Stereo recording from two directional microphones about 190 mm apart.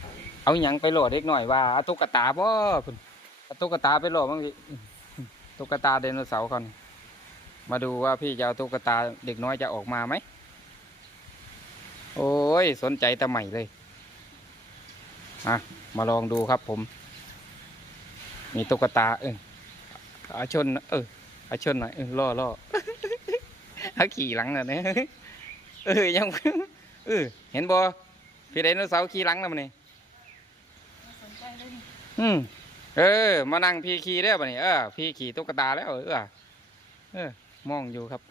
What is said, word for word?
เอาหยังไปโหลดเล็กหน่อยว่าเอาตุ๊กตาบ่คุณเอาตุ๊กตาไปโหลดบ้างพี่ตุ๊กตาไดโนเสาร์ก่อนมาดูว่าพี่จะเอาตุ๊กตาเด็กน้อยจะออกมาไหมโอ้ยสนใจตะใหม่เลยอ่ะมาลองดูครับผมมีตุ๊กตาเอออาชนเอออาชนหน่อยเออล่อล่อเขาขี่หลังเลยเนี่ยเออยังเออเห็นบ่พี่ไดโนเสาร์ขี่หลังนะมันนี่อืมเออมานั่งพี่ขี่ได้ป่ะนี่เออพี่ขี่ตุ๊กตาแล้วเออเออมองอยู่ครับ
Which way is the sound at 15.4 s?
15° left (ahead or behind).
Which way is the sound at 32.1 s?
15° left (ahead or behind).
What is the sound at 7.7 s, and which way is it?
Speech, 10° left (ahead or behind).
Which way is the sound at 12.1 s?
15° left (ahead or behind).